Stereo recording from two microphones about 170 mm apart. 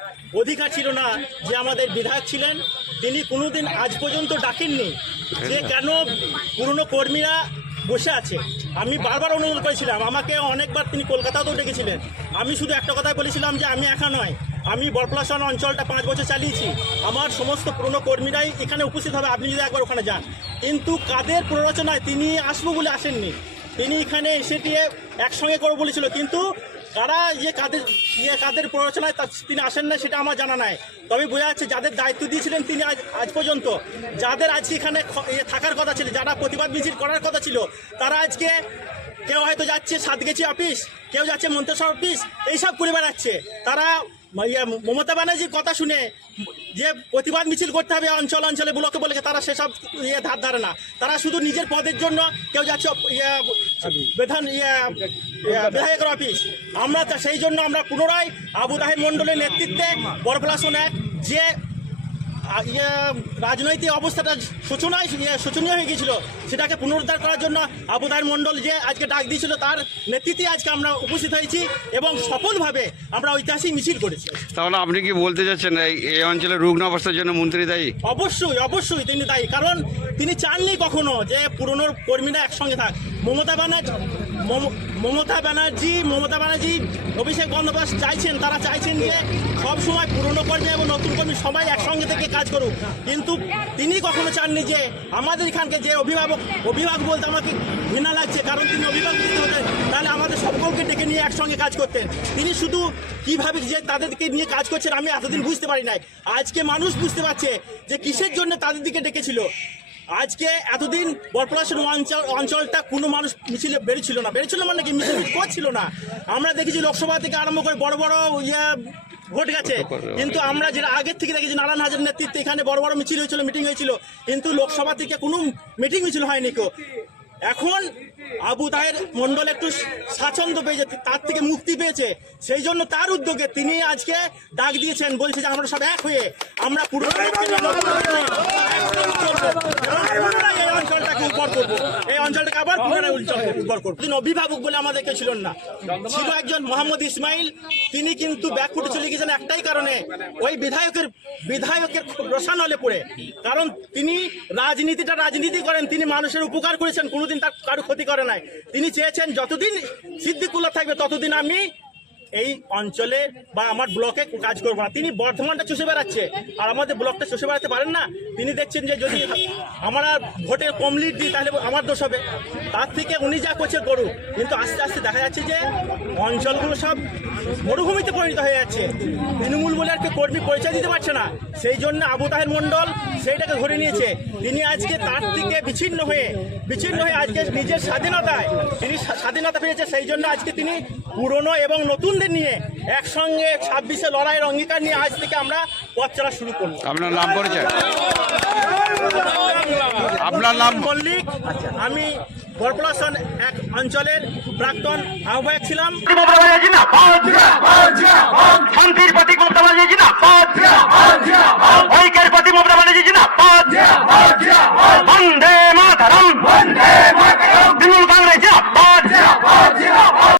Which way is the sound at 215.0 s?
45° right (ahead or behind).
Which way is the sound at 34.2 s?
35° right (ahead or behind).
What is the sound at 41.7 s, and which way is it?
A man's voice, 30° right (ahead or behind).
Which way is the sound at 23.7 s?
35° right (ahead or behind).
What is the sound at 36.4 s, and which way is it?
A man's voice, 25° right (ahead or behind).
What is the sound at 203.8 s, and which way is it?
A man's voice, 25° right (ahead or behind).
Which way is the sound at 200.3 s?
15° right (ahead or behind).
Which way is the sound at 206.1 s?
50° right (ahead or behind).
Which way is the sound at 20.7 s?
40° right (ahead or behind).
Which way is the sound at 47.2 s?
30° right (ahead or behind).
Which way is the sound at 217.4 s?
50° right (ahead or behind).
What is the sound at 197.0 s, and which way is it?
A man's voice, 15° right (ahead or behind).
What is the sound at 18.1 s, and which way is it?
A man's voice, 35° right (ahead or behind).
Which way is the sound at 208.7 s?
50° right (ahead or behind).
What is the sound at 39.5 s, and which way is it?
A man's voice, 25° right (ahead or behind).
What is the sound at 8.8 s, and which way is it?
A man's voice, 35° right (ahead or behind).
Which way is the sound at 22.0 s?
30° right (ahead or behind).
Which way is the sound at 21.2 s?
25° right (ahead or behind).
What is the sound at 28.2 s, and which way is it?
A man's voice, 25° right (ahead or behind).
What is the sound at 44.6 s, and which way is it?
A man's voice, 30° right (ahead or behind).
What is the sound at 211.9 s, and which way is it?
A man's voice, 50° right (ahead or behind).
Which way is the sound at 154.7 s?
35° right (ahead or behind).